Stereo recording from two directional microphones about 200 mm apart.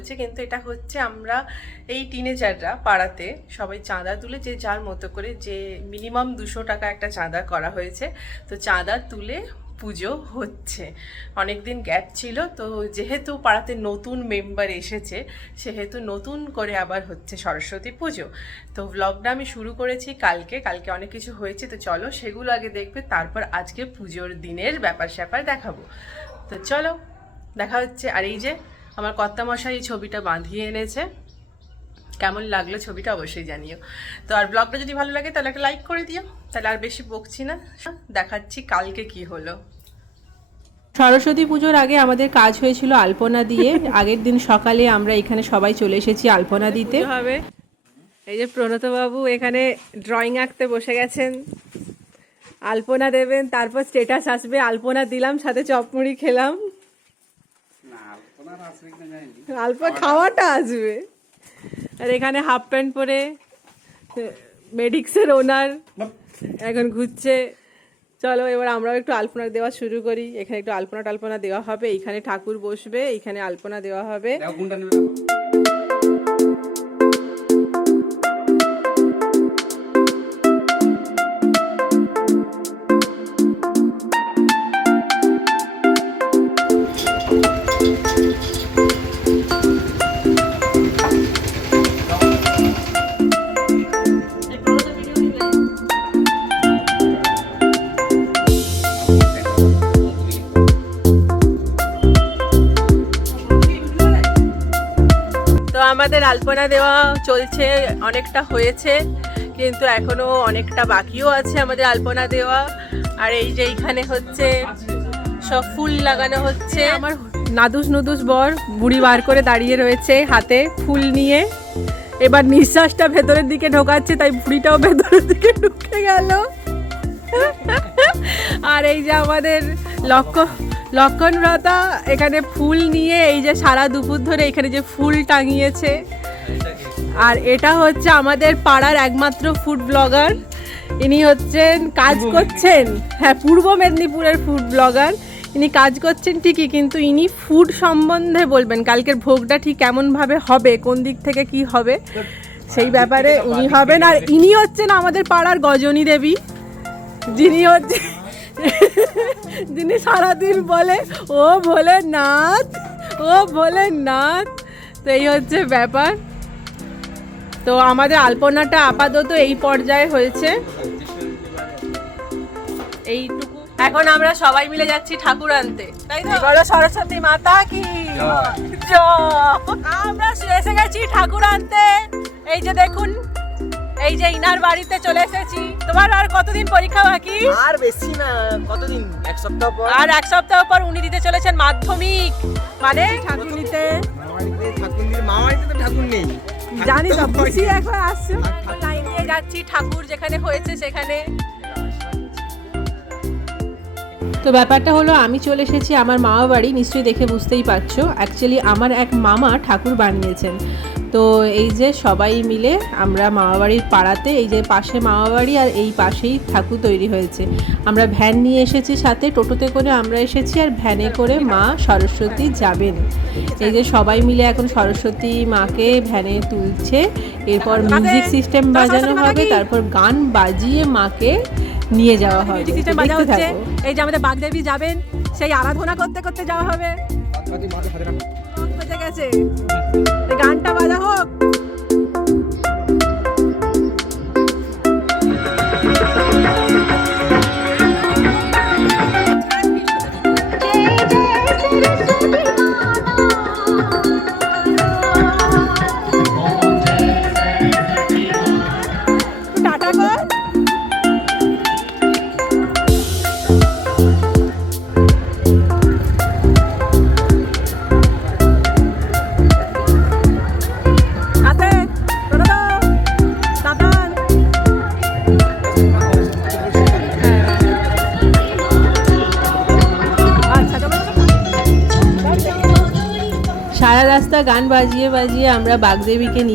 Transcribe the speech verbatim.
কিন্তু এটা হচ্ছে আমরা এই টিনেজাররা পাড়াতে সবাই চাঁদা তুলে যে যার মতো করে যে মিনিমাম দুশো টাকা একটা চাঁদা করা হয়েছে, তো চাঁদা তুলে পুজো হচ্ছে। অনেক দিন গ্যাপ ছিল, তো যেহেতু পাড়াতে নতুন মেম্বার এসেছে সেহেতু নতুন করে আবার হচ্ছে সরস্বতী পুজো। তো ব্লগটা আমি শুরু করেছি কালকে কালকে অনেক কিছু হয়েছে, তো চলো সেগুলো আগে দেখবে, তারপর আজকে পুজোর দিনের ব্যাপার স্যাপার দেখাবো। তো চলো দেখা হচ্ছে। আর এই যে আমার কর্তামশাই এই ছবিটা বাঁধিয়ে এনেছে, কেমন লাগলো ছবিটা অবশ্যই জানিও। তো আর ব্লগটা যদি ভালো লাগে তাহলে একটা লাইক করে দিও। তাহলে আর বেশি বকছি না, দেখাচ্ছি কালকে কি হলো। সরস্বতী পুজোর আগে আমাদের কাজ হয়েছিল আলপনা দিয়ে। আগের দিন সকালে আমরা এখানে সবাই চলে এসেছি আলপনা দিতে হবে। এই যে প্রণত বাবু এখানে ড্রয়িং আঁকতে বসে গেছেন, আলপনা দেবেন, তারপর স্ট্যাটাস আসবে আলপনা দিলাম সাথে চপমুড়ি খেলাম। আলপনা খাওয়াটা আসবে। আর এখানে হাফ প্যান্ট পরে মেডিক্সের ওনার এখন ঘুরছে। চলো এবার আমরাও একটু আলপনা দেওয়া শুরু করি। এখানে একটু আলপনা টালপনা দেওয়া হবে, এইখানে ঠাকুর বসবে, এইখানে আলপনা দেওয়া হবে। আমাদের আলপনা দেওয়া চলছে, অনেকটা হয়েছে কিন্তু এখনো অনেকটা বাকিও আছে আমাদের আলপনা দেওয়া। আর এই যে এইখানে হচ্ছে সব ফুল লাগানো হচ্ছে। আমার নাদুস নুদুস বর বুড়ি বার করে দাঁড়িয়ে রয়েছে হাতে ফুল নিয়ে, এবার নিঃশ্বাসটা ভেতরের দিকে ঢোকাচ্ছে, তাই বুড়িটাও ভেতরের দিকে ঢুকে গেল। আর এই যে আমাদের লক্ষ্য লক্ষণরতা এখানে ফুল নিয়ে এই যে সারা দুপুর ধরে এখানে যে ফুল টাঙিয়েছে। আর এটা হচ্ছে আমাদের পাড়ার একমাত্র ফুড ব্লগার, ইনি হচ্ছেন কাজ করছেন, হ্যাঁ পূর্ব মেদিনীপুরের ফুড ব্লগার। ইনি কাজ করছেন ঠিকই, কিন্তু ইনি ফুড সম্বন্ধে বলবেন, কালকের ভোগটা ঠিক কেমনভাবে হবে, কোন দিক থেকে কি হবে সেই ব্যাপারে উনি হবেন। আর ইনি হচ্ছেন আমাদের পাড়ার গজনী দেবী, যিনি হচ্ছে যিনি সারাদিন বলে ও ভোলেনাথ ও ভোলেনাথ। তো এই হচ্ছে ব্যাপার। তো আমাদের আলপনাটা আপাতত এই পর্যায়ে হয়েছে এইটুকু। এখন আমরা সবাই মিলে যাচ্ছি ঠাকুর আনতে, তাই তো? বলো সরস্বতী মাতা কি জয়। আমরা এসে গেছি ঠাকুর আনতে। এই যে দেখুন, এই যে ইনার বাড়িতে চলে এসেছি। তোমার আর কতদিন পরীক্ষা বাকি? আর বেশি না, কতদিন, এক সপ্তাহ পর। আর এক সপ্তাহ পর উনি দিতে চলেছেন মাধ্যমিক, মানে ঠাকুর নিতে। ঠাকুর নিতে, মামা বাড়িতে তো ঠাকুর নেই, জানি তো, বুঝি এখন আসছে। লাইন দিয়ে যাচ্ছি ঠাকুর যেখানে হয়েছে সেখানে। তো ব্যাপারটা হলো আমি চলে এসেছি আমার মামা বাড়ি, নিশ্চয়ই দেখে বুঝতেই পারছো। অ্যাকচুয়ালি আমার এক মামা ঠাকুর বানিয়েছেন। তো এই যে সবাই মিলে আমরা মামাবাড়ির পাড়াতে, এই যে পাশে মামাবাড়ি আর এই পাশেই ঠাকুর তৈরি হয়েছে। আমরা ভ্যান নিয়ে এসেছি সাথে, টোটোতে করে আমরা এসেছি, আর ভ্যানে করে মা সরস্বতী যাবেন। এই যে সবাই মিলে এখন সরস্বতী মাকে ভ্যানে তুলছে, এরপর মিউজিক সিস্টেম বাজানো হবে, তারপর গান বাজিয়ে মাকে নিয়ে যাওয়া হবে। মিউজিক সিস্টেম বাজা হচ্ছে, এই যে আমাদের বাগদেবী যাবেন, সেই আরাধনা করতে করতে যাওয়া হবে। গেছে গানটা বাজা হোক। সারা রাস্তা গান বাজিয়ে বাজিয়ে আমরা বাগদেবীকে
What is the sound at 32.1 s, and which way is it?
A woman's voice, 5° left (ahead or behind).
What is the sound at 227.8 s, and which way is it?
Speech, centre (ahead or behind).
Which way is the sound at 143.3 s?
5° right (ahead or behind).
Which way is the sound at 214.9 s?
30° right (ahead or behind).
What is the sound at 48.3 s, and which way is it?
Speech, centre (ahead or behind).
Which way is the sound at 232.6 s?
Centre (ahead or behind).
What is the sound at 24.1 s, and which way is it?
A woman's voice, 5° left (ahead or behind).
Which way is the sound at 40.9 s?
30° right (ahead or behind).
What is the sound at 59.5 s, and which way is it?
Speech, centre (ahead or behind).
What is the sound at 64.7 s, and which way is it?
Speech, 5° left (ahead or behind).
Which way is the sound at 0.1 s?
5° left (ahead or behind).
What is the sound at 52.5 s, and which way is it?
Speech, centre (ahead or behind).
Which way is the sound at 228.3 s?
30° right (ahead or behind).